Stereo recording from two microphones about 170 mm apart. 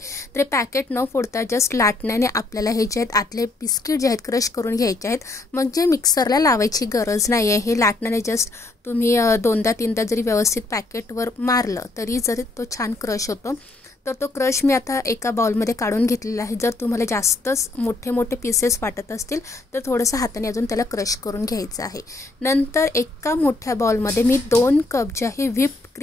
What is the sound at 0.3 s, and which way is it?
Speech, 15° left (ahead or behind).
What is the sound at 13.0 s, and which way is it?
A woman's voice, 20° left (ahead or behind).